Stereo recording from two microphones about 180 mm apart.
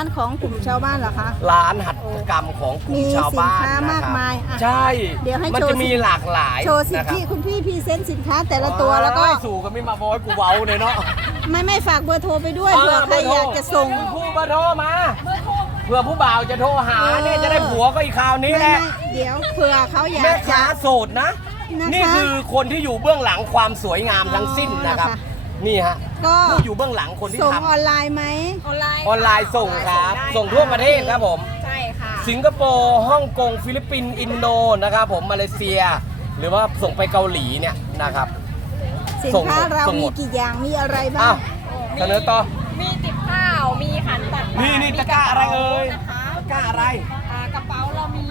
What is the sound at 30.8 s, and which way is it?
Speech, 25° right (ahead or behind).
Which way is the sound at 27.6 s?
35° right (ahead or behind).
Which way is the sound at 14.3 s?
15° right (ahead or behind).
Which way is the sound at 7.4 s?
30° right (ahead or behind).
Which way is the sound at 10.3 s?
15° right (ahead or behind).